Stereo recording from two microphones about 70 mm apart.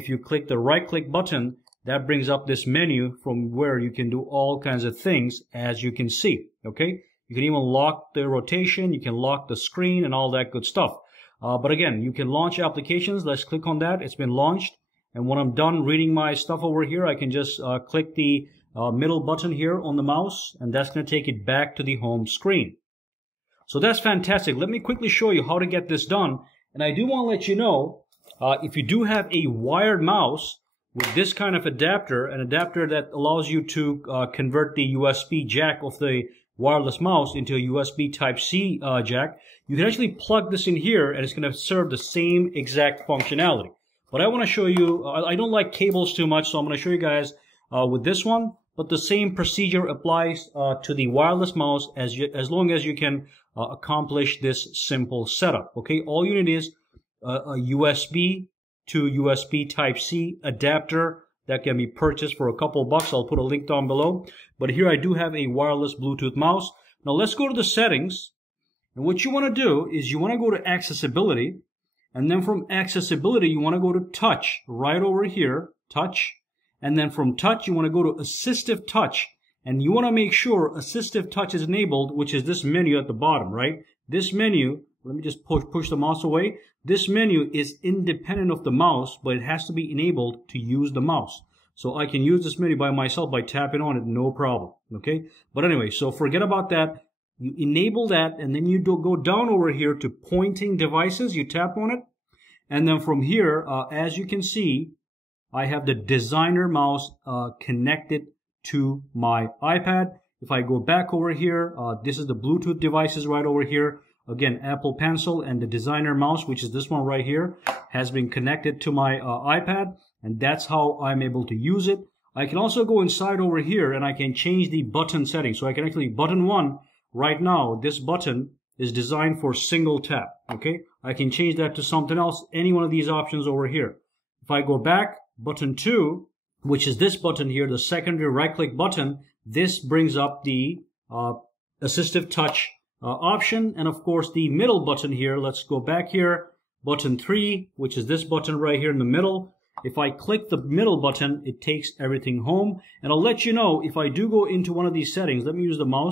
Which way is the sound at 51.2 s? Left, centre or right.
Centre.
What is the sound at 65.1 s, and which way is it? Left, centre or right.
Speech, centre.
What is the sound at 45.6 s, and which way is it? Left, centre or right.
Speech, left.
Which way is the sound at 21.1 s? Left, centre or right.
Left.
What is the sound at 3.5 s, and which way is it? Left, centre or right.
Speech, left.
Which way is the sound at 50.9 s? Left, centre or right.
Centre.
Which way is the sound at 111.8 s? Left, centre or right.
Left.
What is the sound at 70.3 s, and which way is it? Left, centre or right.
Speech, centre.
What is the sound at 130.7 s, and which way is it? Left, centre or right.
Speech, left.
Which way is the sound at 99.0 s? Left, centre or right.
Left.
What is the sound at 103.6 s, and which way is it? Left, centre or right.
Speech, left.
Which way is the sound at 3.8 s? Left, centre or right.
Left.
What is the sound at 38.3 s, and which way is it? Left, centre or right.
Speech, left.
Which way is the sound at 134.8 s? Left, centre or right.
Left.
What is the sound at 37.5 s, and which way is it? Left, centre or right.
Speech, centre.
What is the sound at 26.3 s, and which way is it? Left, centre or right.
Speech, centre.